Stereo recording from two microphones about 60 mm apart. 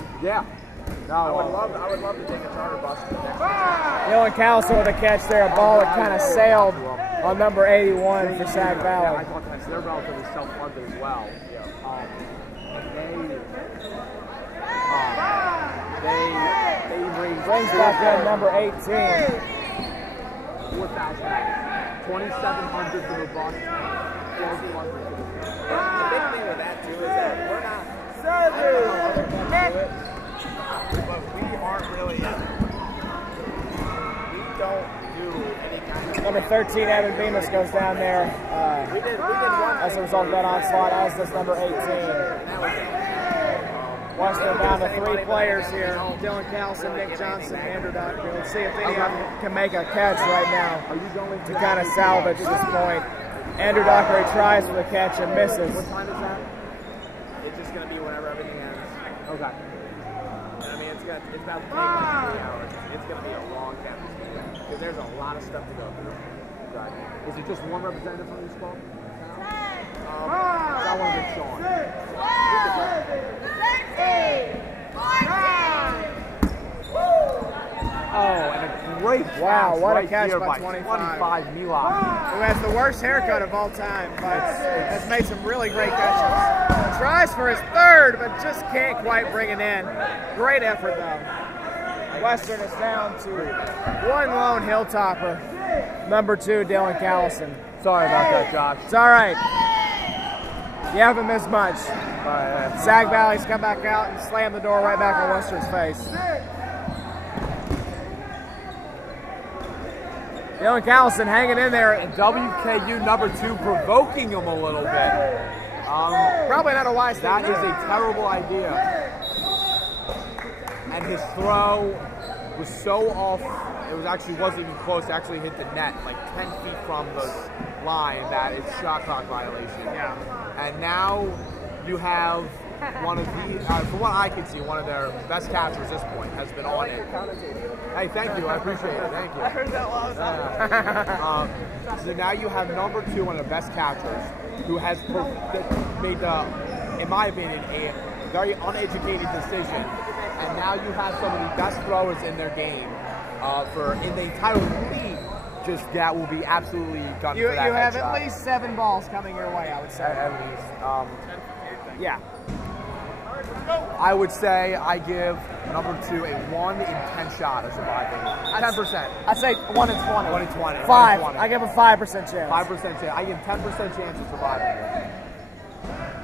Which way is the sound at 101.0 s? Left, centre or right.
Centre.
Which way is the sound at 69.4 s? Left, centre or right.
Left.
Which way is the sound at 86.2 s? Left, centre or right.
Left.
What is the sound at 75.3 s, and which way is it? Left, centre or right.
Children playing, right.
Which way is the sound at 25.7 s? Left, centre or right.
Right.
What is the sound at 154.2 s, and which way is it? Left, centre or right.
Basketball bounce, left.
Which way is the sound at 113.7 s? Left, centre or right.
Left.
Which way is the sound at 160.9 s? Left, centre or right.
Left.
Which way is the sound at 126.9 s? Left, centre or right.
Left.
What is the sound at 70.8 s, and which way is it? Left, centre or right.
Speech, left.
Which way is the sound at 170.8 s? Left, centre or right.
Right.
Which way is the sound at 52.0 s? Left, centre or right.
Right.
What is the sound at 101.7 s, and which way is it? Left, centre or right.
A man's voice, left.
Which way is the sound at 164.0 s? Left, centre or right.
Left.